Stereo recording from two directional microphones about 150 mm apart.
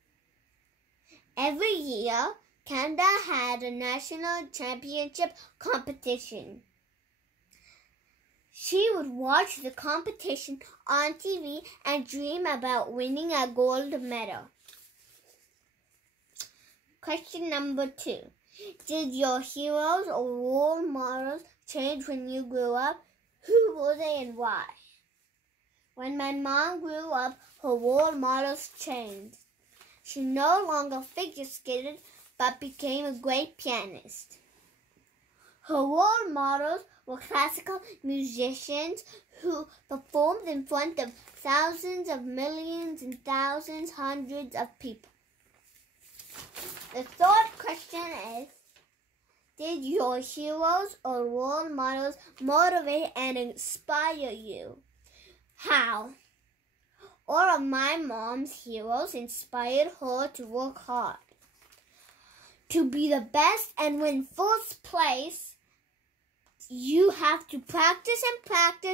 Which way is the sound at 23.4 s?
25° right (ahead or behind).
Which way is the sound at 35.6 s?
10° right (ahead or behind).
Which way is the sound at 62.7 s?
15° right (ahead or behind).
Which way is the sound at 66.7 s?
10° right (ahead or behind).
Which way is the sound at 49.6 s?
15° right (ahead or behind).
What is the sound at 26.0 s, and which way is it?
A child's voice, 10° right (ahead or behind).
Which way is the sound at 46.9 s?
20° right (ahead or behind).